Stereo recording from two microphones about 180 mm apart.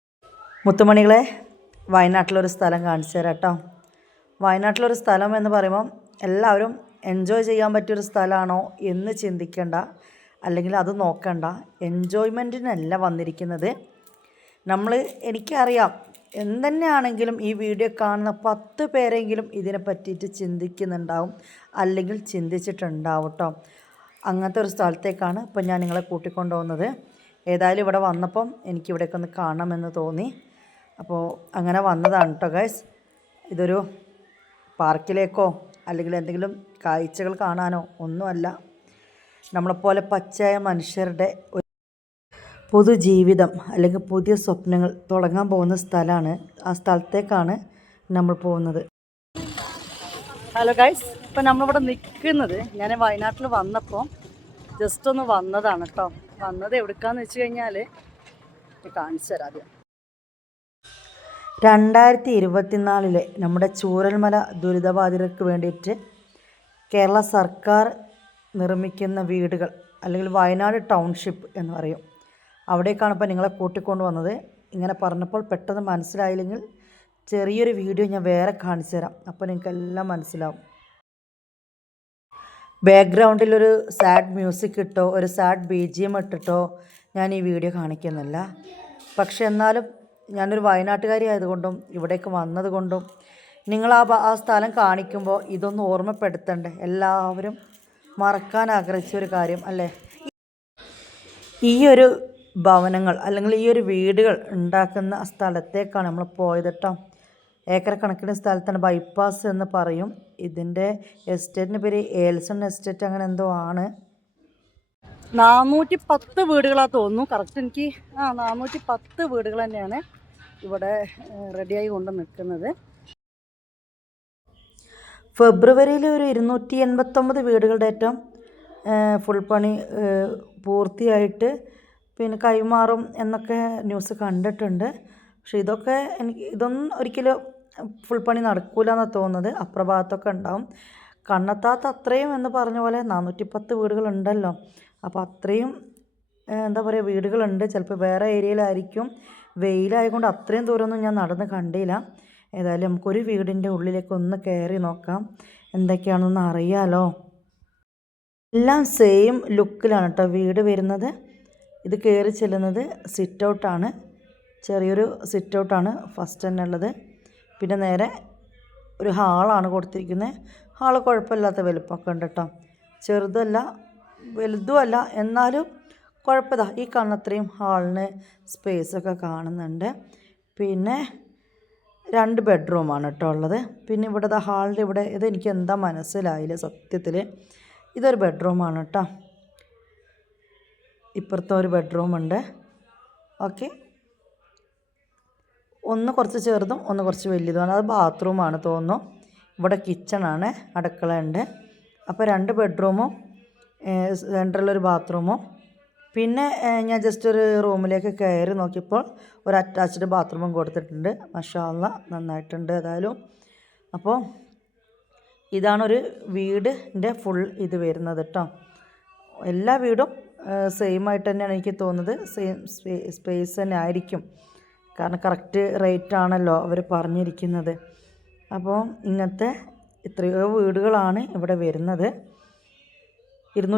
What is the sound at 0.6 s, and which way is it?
A woman's voice, 5° left (ahead or behind).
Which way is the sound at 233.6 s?
10° left (ahead or behind).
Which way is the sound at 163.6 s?
5° left (ahead or behind).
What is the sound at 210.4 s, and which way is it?
A woman's voice, centre (ahead or behind).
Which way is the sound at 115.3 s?
10° right (ahead or behind).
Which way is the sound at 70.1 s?
5° left (ahead or behind).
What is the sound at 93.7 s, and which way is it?
A woman's voice, 5° right (ahead or behind).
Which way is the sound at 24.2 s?
Centre (ahead or behind).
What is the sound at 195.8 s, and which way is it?
Speech, centre (ahead or behind).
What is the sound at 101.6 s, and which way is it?
A woman's voice, centre (ahead or behind).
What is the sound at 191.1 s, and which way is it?
Speech, 5° left (ahead or behind).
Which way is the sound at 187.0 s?
Centre (ahead or behind).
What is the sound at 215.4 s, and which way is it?
A woman's voice, 5° left (ahead or behind).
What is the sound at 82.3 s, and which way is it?
A woman's voice, 10° left (ahead or behind).